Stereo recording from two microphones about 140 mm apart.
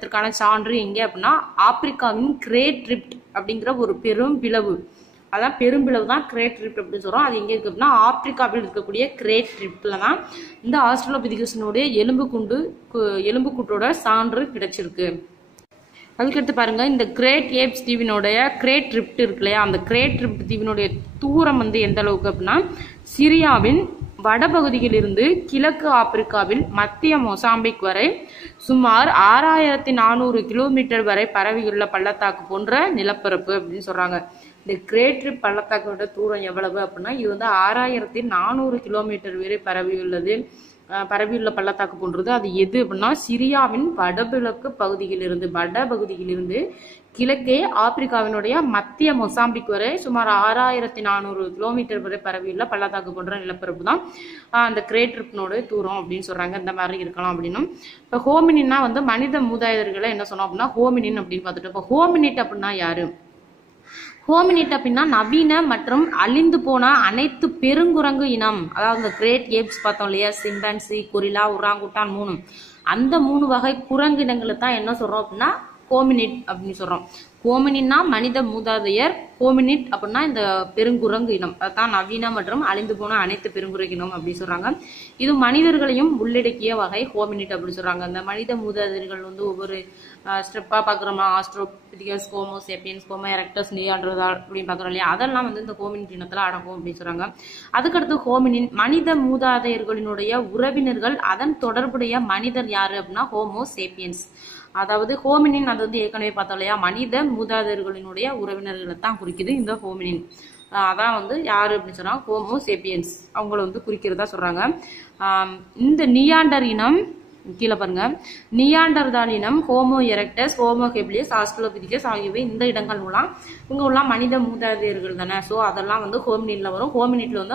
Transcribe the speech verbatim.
இதற்கான சான்று எங்கே அப்படின்னா ஆப்பிரிக்காவின் கிரேட் ரிஃப்ட் அப்படிங்கிற ஒரு பெரும் பிளவு, அதான் பெரும்பிளவு தான் கிரேட் ரிஃப்ட் அப்படின்னு சொல்கிறோம். அது எங்கே இருக்குது அப்படின்னா ஆப்பிரிக்காவில் இருக்கக்கூடிய கிரேட் ரிஃப்டில் தான் இந்த ஆஸ்ட்ரலோபிதிகஸினுடைய எலும்பு குண்டு எலும்பு கூட்டோட சான்று கிடைச்சிருக்கு. அதுக்கடுத்து பாருங்க, இந்த கிரேட் ஏப்ஸ் தீவினுடைய கிரேட் ரிஃப்ட் இருக்கு இல்லையா, அந்த கிரேட் ரிஃப்ட் தீவினுடைய தூரம் வந்து எந்த அளவுக்கு அப்படின்னா சிரியாவின் வடபகுதியில் இருந்து கிழக்கு ஆப்பிரிக்காவில் மத்திய மொசாம்பிக் வரை சுமார் ஆறாயிரத்தி நானூறு கிலோமீட்டர் வரை பரவியுள்ள பள்ளத்தாக்கு போன்ற நிலப்பரப்பு அப்படின்னு சொல்றாங்க. இந்த கிரேட் ரிஃப்ட் பள்ளத்தாக்கோட தூரம் எவ்வளவு அப்படின்னா இது வந்து ஆறாயிரத்தி நானூறு கிலோமீட்டர் வரை பரவியுள்ளது பரவியுள்ள பள்ளத்தாக்கு போன்றது. அது எது அப்படின்னா சிரியாவின் வடகிழக்கு பகுதியிலிருந்து வடபகுதியிலிருந்து கிழக்கே ஆப்பிரிக்காவினுடைய மத்திய மொசாம்பிக் வரை சுமார் ஆறாயிரத்தி நானூறு கிலோமீட்டர் வரை பரவியுள்ள பள்ளத்தாக்கு போன்ற நிலப்பரப்பு தான் அந்த கிரேட் ரிஃப்டினோட தூரம் அப்படின்னு சொல்றாங்க. இந்த மாதிரி இருக்கலாம் அப்படின்னு. இப்போ ஹோமினின்னா வந்து மனித மூதாதையர்களை என்ன சொன்னோம் அப்படின்னா ஹோமினின் அப்படின்னு பார்த்துட்டோம். இப்போ ஹோமினிட் அப்படின்னா யாரு? ஹோமினிட் அப்படின்னா நவீன மற்றும் அழிந்து போன அனைத்து பெருங்குரங்கு இனம், அதாவது இந்த கிரேட் ஏப்ஸ் பார்த்தோம் இல்லையா, சிம்பான்சி, கொரிலா, உராங்குட்டான் மூணு, அந்த மூணு வகை குரங்கு இனங்களை தான் என்ன சொல்றோம் அப்படின்னா ஹோமினிட் அப்படின்னு சொல்றோம். ஹோமினின்னா மனித மூதாதையர், ஹோமினிட் அப்படின்னா இந்த பெருங்குரங்கு இனம், அதான் நவீன மற்றும் அழிந்து போன அனைத்து பெருங்குரங்கு இனம் அப்படின்னு சொல்றாங்க. இது மனிதர்களையும் உள்ளடக்கிய வகை ஹோமினிட் அப்படின்னு சொல்றாங்க. இந்த மனித மூதாதையர்கள் வந்து ஒவ்வொரு ஸ்டெப்பா பாக்குறோமா, ஆஸ்ட்ரோபிதிகஸ், homo sapiens, homo erectus, Neanderthal அப்படின்னு பாக்குறோம் இல்லையா, அதெல்லாம் வந்து இந்த ஹோமினிட் இனத்துல அடங்கும் அப்படின்னு சொல்றாங்க. அதுக்கடுத்து ஹோமினின் மனித மூதாதையர்களினுடைய உறவினர்கள், அதன் தொடர்புடைய மனிதர் யாரு அப்படின்னா ஹோமோ சேப்பியன்ஸ். அதாவது ஹோமினின் அது வந்து ஏற்கனவே பார்த்தோம் இல்லையா, மனித மூதாதையர்களினுடைய உறவினர்களை தான் குறிக்குது இந்த ஹோமினின். அதான் வந்து யாரு அப்படின்னு சொன்னா ஹோமோ சேப்பியன்ஸ், அவங்கள வந்து குறிக்கிறதா சொல்றாங்க. ஆஹ் இந்த நியாண்டர் இனம் கீழே பாருங்க, நியாண்டர்தால் இனம், ஹோமோ எரெக்டஸ், ஹோமோ ஹெபிலியஸ், ஆஸ்ட்ரலோபிதிகஸ் ஆகியவை இந்த இடங்கள் மூலம் இவங்க உள்ள மனித மூதாதையர்கள் தானே. ஸோ அதெல்லாம் வந்து ஹோமினிட்ல வரும். ஹோமினிட்ல வந்து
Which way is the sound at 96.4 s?
10° left (ahead or behind).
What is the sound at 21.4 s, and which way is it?
A woman's voice, 5° left (ahead or behind).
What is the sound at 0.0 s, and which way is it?
A woman's voice, 5° left (ahead or behind).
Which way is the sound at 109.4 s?
5° right (ahead or behind).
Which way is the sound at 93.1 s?
15° left (ahead or behind).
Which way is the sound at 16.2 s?
5° left (ahead or behind).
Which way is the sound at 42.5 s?
5° left (ahead or behind).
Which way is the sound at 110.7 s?
10° left (ahead or behind).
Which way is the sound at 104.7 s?
20° left (ahead or behind).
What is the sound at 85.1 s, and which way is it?
A woman's voice, 10° left (ahead or behind).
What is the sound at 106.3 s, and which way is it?
A woman's voice, 10° left (ahead or behind).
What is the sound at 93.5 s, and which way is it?
A woman's voice, 30° left (ahead or behind).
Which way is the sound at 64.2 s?
10° left (ahead or behind).